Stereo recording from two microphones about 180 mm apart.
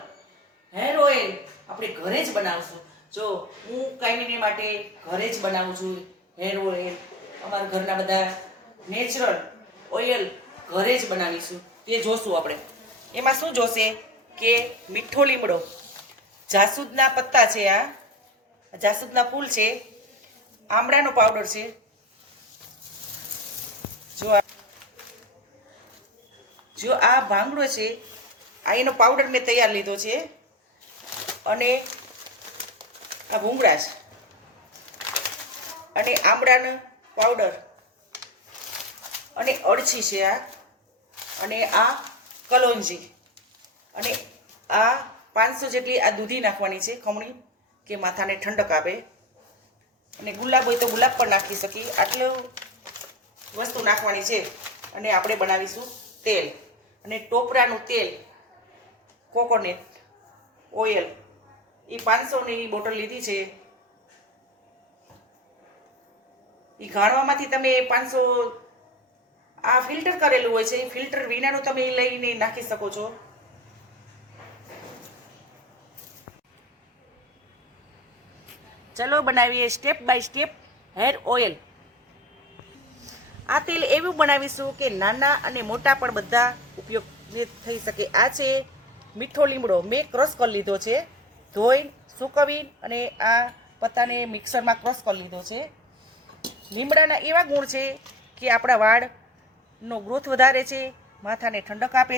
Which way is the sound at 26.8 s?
65° right (ahead or behind).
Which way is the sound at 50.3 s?
60° right (ahead or behind).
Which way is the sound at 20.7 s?
50° right (ahead or behind).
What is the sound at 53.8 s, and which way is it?
Speech, 45° right (ahead or behind).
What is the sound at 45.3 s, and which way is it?
A woman's voice, 65° right (ahead or behind).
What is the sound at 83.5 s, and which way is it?
A woman's voice, 10° right (ahead or behind).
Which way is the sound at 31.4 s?
55° right (ahead or behind).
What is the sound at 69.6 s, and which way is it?
A woman's voice, 45° right (ahead or behind).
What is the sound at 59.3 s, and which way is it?
A woman's voice, 65° right (ahead or behind).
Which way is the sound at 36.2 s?
60° right (ahead or behind).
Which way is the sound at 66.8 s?
55° right (ahead or behind).